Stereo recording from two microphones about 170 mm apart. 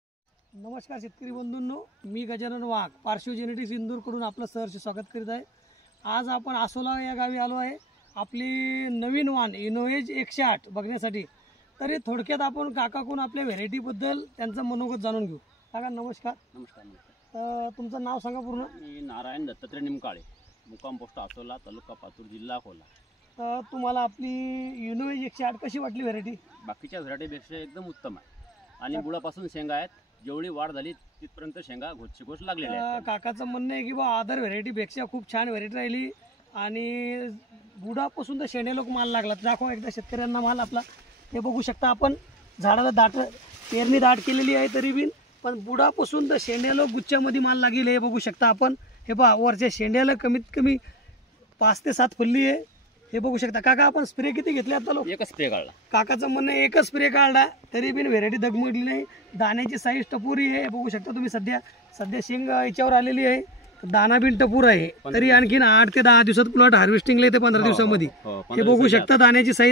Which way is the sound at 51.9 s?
40° left (ahead or behind).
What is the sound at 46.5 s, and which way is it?
Speech, 65° left (ahead or behind).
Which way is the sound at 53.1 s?
70° left (ahead or behind).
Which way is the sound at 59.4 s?
70° left (ahead or behind).